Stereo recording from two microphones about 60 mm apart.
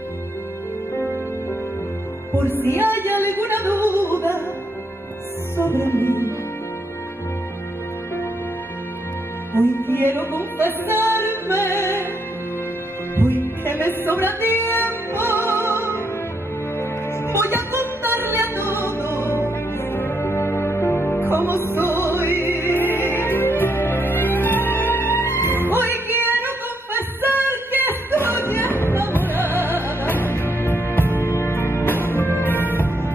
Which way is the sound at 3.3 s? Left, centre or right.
Right.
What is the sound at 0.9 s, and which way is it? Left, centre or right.
Music, left.